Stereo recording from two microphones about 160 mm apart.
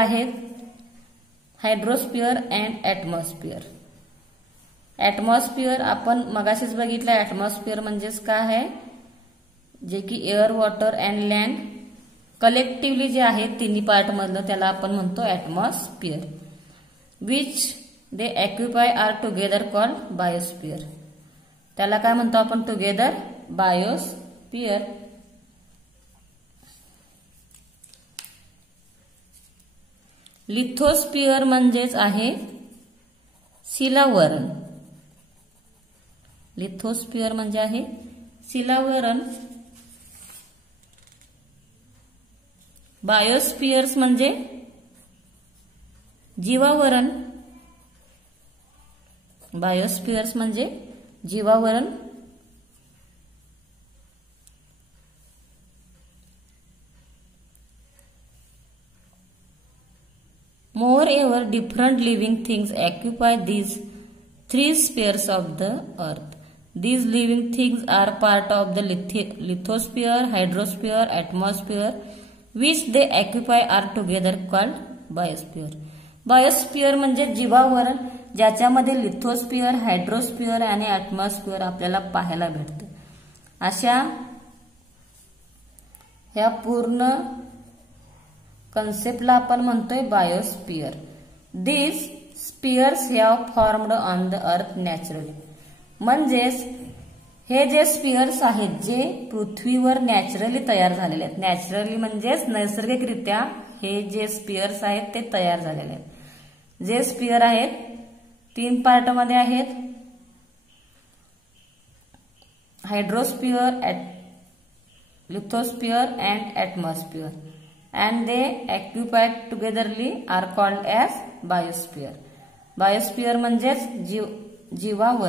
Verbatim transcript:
आहेत हायड्रोस्फिअर and atmosphere. Atmosphere आपण मगाशीच बघितलं. ऍटमॉस्फिअर म्हणजेच काय आहे, जे की air, water and land collectively जे आहे तिन्ही पार्ट मधलं त्याला आपण म्हणतो atmosphere. Which they occupy are together called biosphere. त्याला काय म्हणतो आपण टुगेदर बायोस्फिअर. लिथोस्फिअर म्हणजेच आहे शिलावरण. लिथोस्फिअर म्हणजे आहे शिलावरण. बायोस्फिअर्स म्हणजे जीवावरण. बायोस्फिअर्स म्हणजे जीवावरण. Moreover, different living things occupy these three spheres of the earth. These living things are part of the lithosphere, hydrosphere, atmosphere, which they occupy are together called biosphere. Biosphere म्हणजे जीवावरण, ज्याच्यामध्ये लिथोस्फिअर, हायड्रोस्फिअर आणि atmosphere आपल्याला पाहायला भेटतं. अशा ह्या पूर्ण कन्सेप्टला आपण म्हणतोय biosphere. This स्पिअर्स have formed on the earth naturally. म्हणजेच हे जे स्पिअर्स आहेत जे पृथ्वीवर नॅचरली तयार झालेले आहेत. नॅचरली म्हणजेच नैसर्गिकरित्या हे जे स्पिअर्स आहेत ते तयार झालेले आहेत. जे स्पिअर आहेत तीन पार्ट मध्ये आहेत. हायड्रोस्फिअर, लिथोस्फिअर and atmosphere. And they occupy togetherly are called as biosphere. Biosphere म्हणजेच जीव जीवावर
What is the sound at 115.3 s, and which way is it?
A woman's voice, 20° right (ahead or behind).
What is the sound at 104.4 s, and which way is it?
A woman's voice, 15° right (ahead or behind).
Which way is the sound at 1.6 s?
30° right (ahead or behind).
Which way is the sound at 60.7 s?
40° right (ahead or behind).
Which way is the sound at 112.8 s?
15° right (ahead or behind).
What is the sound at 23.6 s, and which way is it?
Speech, 30° right (ahead or behind).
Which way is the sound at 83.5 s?
15° right (ahead or behind).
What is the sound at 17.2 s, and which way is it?
A woman's voice, 30° right (ahead or behind).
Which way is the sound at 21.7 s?
25° right (ahead or behind).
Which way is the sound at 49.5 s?
40° right (ahead or behind).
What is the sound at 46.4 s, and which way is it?
A woman's voice, 45° right (ahead or behind).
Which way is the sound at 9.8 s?
25° right (ahead or behind).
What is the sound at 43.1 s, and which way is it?
A woman's voice, 40° right (ahead or behind).